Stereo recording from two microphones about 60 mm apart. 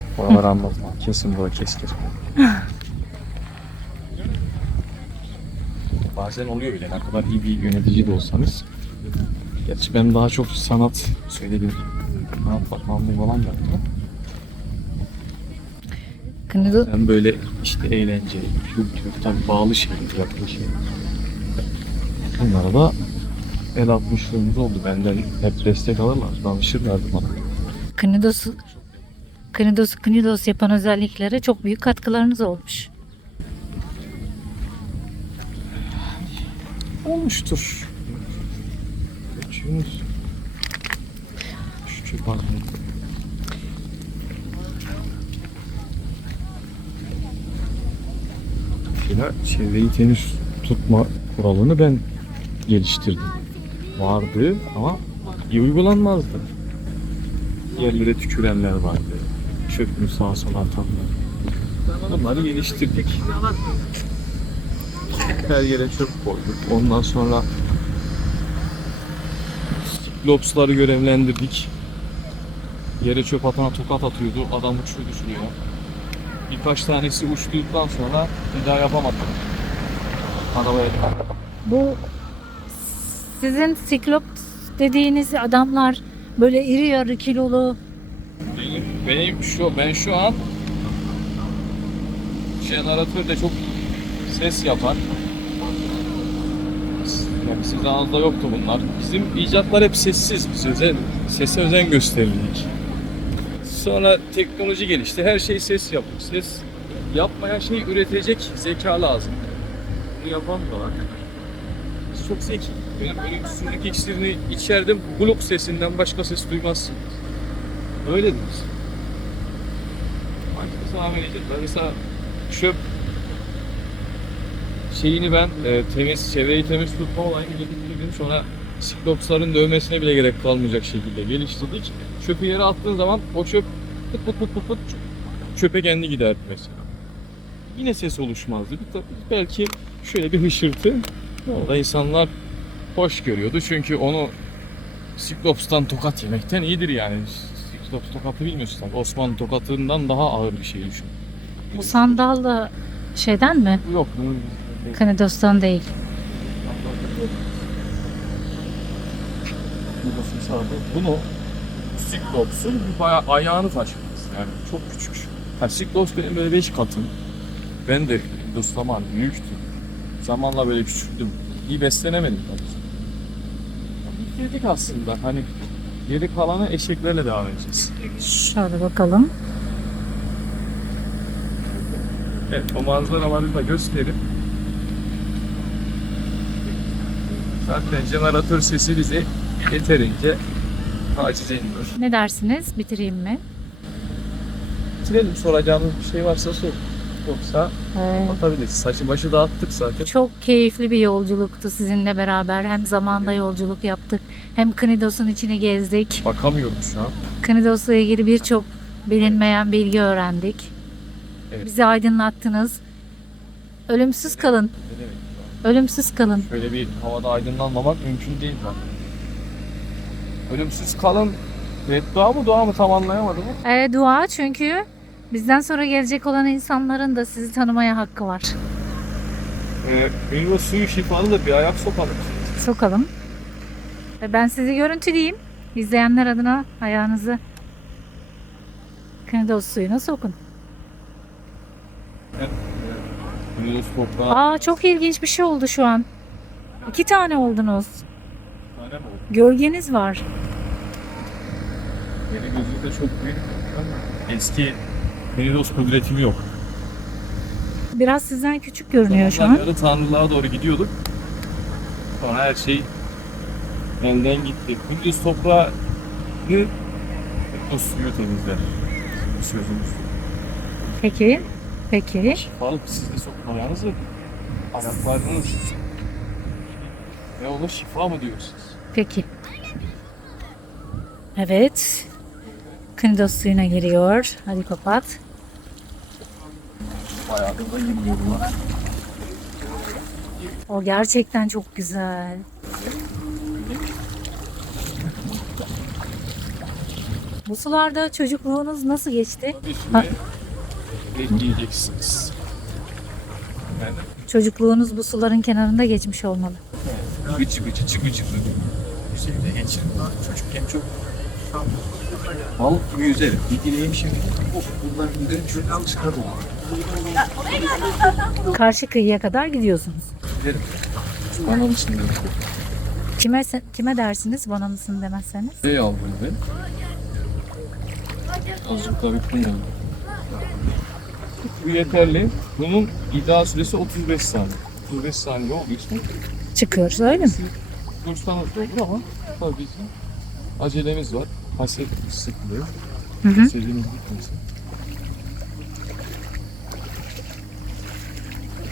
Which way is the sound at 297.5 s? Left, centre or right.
Left.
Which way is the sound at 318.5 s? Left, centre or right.
Left.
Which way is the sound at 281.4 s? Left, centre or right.
Centre.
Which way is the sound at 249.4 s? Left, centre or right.
Right.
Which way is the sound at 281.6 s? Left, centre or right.
Left.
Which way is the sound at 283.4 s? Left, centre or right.
Left.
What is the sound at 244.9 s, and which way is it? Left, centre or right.
Speech, centre.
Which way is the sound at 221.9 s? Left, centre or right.
Left.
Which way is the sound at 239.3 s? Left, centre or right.
Centre.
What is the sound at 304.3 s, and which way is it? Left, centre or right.
Speech, left.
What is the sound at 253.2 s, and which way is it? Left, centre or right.
Vehicle, centre.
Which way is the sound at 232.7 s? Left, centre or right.
Centre.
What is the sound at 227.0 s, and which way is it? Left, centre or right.
A woman's voice, centre.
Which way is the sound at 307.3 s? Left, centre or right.
Left.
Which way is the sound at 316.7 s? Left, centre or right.
Centre.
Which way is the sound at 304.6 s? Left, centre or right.
Left.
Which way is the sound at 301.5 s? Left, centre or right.
Left.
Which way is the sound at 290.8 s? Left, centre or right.
Left.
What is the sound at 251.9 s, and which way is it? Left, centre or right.
Vehicle, left.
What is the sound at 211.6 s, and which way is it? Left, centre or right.
Speech, centre.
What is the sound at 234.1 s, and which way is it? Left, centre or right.
Speech, centre.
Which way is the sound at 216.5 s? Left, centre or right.
Centre.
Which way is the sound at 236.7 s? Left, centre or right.
Right.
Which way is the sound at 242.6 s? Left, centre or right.
Right.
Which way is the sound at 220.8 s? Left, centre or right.
Left.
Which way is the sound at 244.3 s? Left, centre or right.
Left.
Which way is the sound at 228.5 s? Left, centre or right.
Centre.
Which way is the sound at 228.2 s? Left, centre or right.
Centre.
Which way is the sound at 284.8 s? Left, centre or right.
Centre.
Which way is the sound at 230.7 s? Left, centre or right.
Centre.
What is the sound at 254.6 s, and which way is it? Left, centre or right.
Air conditioning, centre.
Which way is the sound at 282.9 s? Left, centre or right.
Centre.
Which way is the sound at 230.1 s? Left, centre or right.
Right.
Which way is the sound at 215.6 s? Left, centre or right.
Centre.